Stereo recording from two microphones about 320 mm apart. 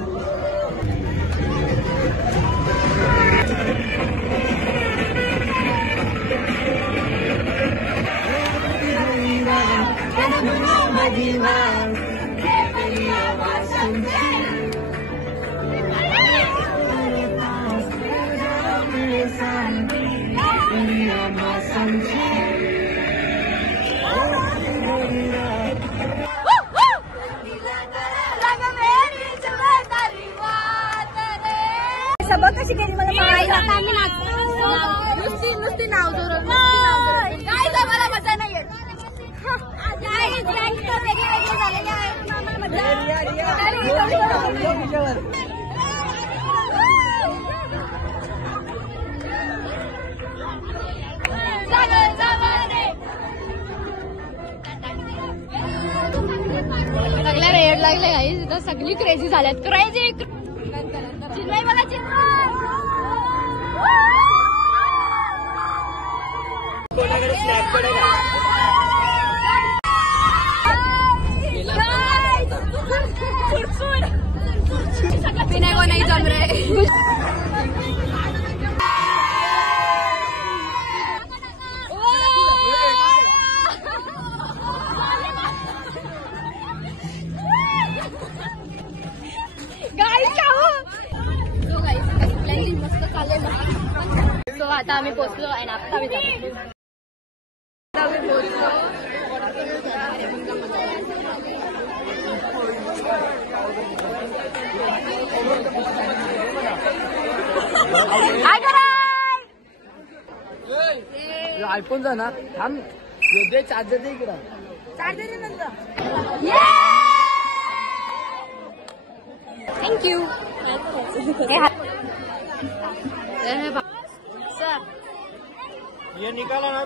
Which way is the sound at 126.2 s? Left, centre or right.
Centre.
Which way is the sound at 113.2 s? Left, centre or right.
Left.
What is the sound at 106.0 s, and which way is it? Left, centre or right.
Chatter, left.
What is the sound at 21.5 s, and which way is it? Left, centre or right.
Music, right.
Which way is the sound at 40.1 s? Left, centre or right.
Centre.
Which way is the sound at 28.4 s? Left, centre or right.
Centre.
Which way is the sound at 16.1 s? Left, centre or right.
Centre.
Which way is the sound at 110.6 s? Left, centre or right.
Centre.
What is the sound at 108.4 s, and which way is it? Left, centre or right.
Meow, centre.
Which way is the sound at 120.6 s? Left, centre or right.
Centre.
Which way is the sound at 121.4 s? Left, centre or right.
Centre.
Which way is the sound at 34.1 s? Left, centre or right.
Right.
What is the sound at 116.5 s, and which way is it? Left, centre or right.
Crowd, centre.